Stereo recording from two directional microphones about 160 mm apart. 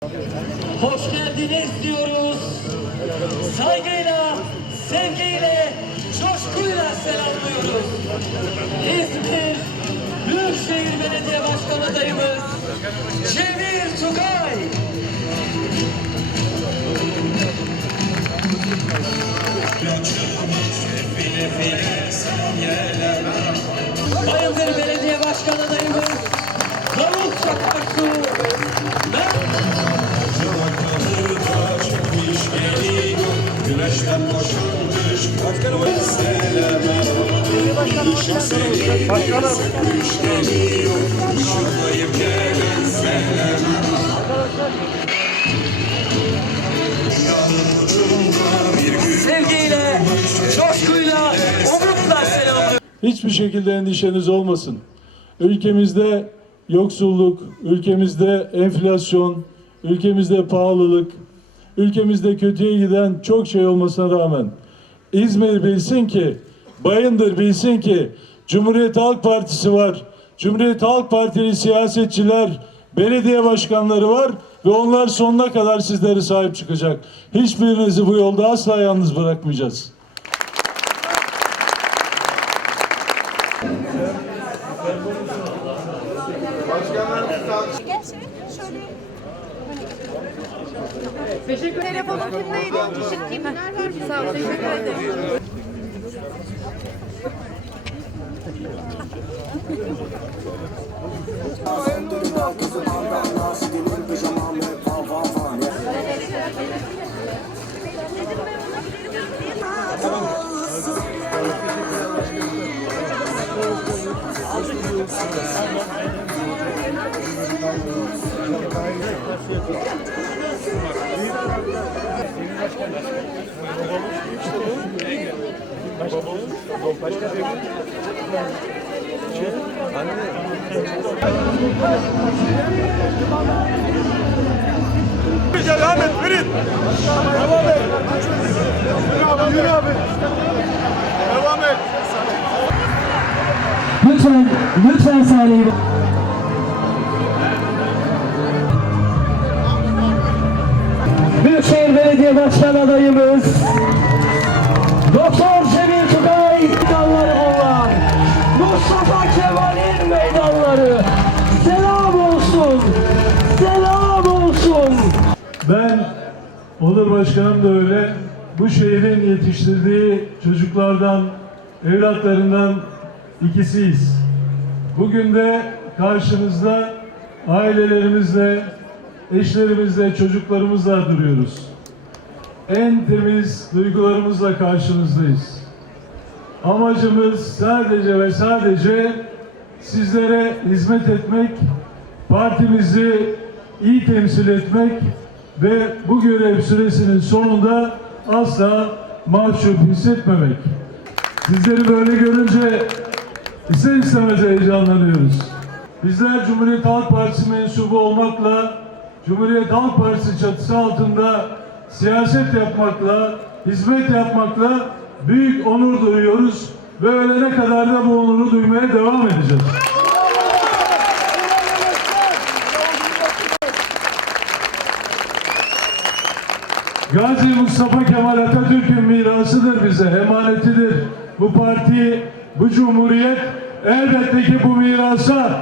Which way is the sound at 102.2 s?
35° left (ahead or behind).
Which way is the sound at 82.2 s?
Centre (ahead or behind).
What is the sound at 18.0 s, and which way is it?
Run, 70° left (ahead or behind).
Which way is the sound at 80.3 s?
Centre (ahead or behind).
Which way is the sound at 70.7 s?
40° left (ahead or behind).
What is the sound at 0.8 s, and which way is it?
Speech, 55° left (ahead or behind).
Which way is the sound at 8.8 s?
60° left (ahead or behind).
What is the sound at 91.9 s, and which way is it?
Speech, 5° left (ahead or behind).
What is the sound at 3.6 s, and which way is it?
Speech, 60° left (ahead or behind).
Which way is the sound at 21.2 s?
70° left (ahead or behind).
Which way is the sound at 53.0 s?
45° left (ahead or behind).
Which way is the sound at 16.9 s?
70° left (ahead or behind).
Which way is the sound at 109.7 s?
15° left (ahead or behind).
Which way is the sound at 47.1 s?
20° left (ahead or behind).